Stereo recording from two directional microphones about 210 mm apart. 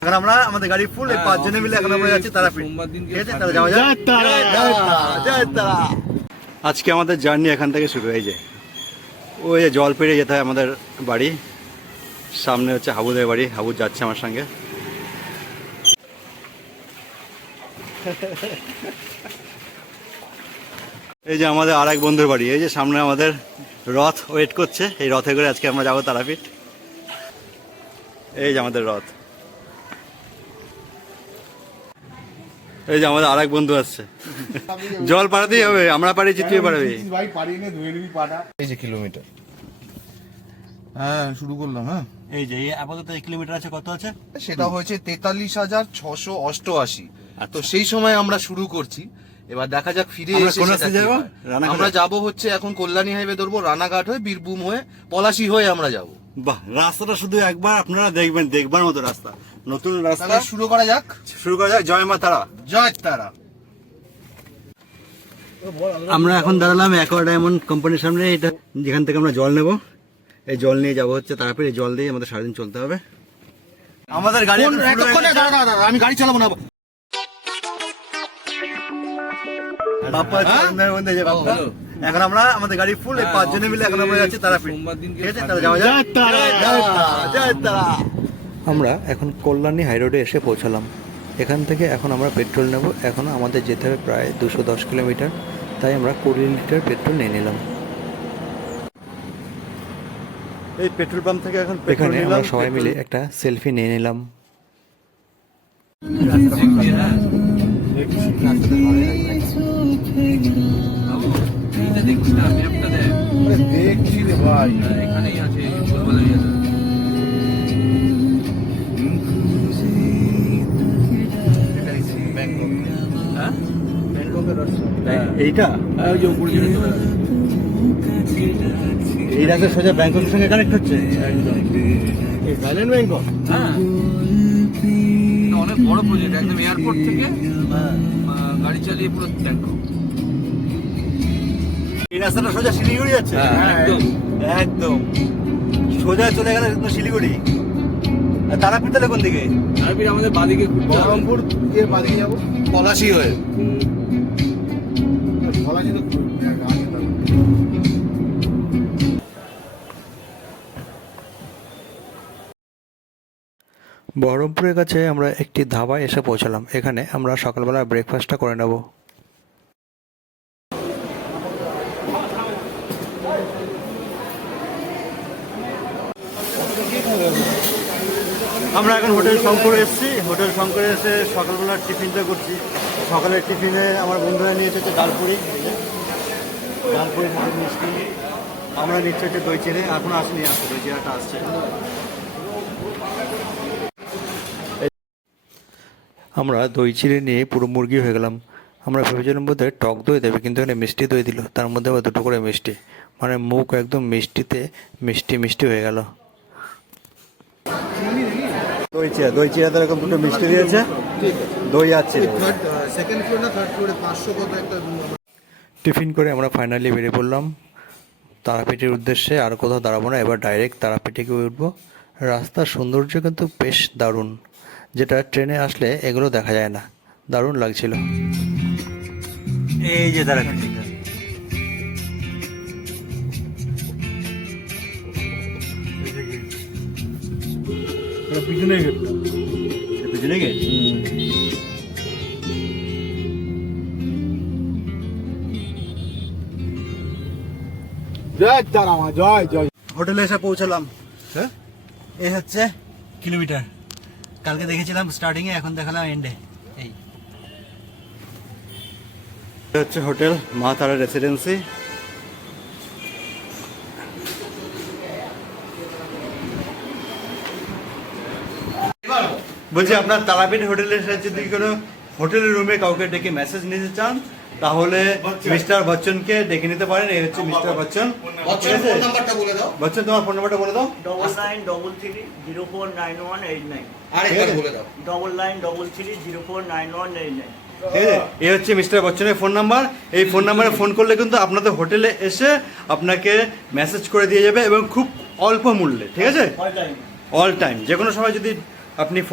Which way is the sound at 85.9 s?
35° left (ahead or behind).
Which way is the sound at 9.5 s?
5° right (ahead or behind).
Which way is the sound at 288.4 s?
5° right (ahead or behind).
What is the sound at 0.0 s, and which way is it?
A man's voice, 15° left (ahead or behind).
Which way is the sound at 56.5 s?
35° right (ahead or behind).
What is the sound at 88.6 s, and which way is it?
Speech, 45° right (ahead or behind).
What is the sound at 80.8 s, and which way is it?
A man's voice, 15° left (ahead or behind).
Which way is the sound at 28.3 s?
5° left (ahead or behind).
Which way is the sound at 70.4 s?
Centre (ahead or behind).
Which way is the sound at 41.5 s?
15° right (ahead or behind).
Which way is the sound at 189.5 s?
10° left (ahead or behind).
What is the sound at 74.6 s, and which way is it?
Speech, 55° right (ahead or behind).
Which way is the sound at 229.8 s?
15° left (ahead or behind).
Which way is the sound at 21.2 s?
Centre (ahead or behind).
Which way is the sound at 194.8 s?
5° right (ahead or behind).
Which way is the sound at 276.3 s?
5° right (ahead or behind).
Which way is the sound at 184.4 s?
20° left (ahead or behind).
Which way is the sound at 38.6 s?
50° right (ahead or behind).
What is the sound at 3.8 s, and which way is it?
Speech, 35° left (ahead or behind).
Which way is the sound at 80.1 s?
15° left (ahead or behind).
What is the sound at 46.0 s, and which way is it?
Speech, centre (ahead or behind).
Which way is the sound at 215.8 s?
50° right (ahead or behind).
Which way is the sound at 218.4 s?
50° right (ahead or behind).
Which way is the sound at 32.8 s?
Centre (ahead or behind).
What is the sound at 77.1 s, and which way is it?
Music, centre (ahead or behind).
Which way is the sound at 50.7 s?
45° right (ahead or behind).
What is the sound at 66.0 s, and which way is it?
A man's voice, 10° right (ahead or behind).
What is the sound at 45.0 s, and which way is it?
Speech, centre (ahead or behind).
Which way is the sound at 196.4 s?
50° right (ahead or behind).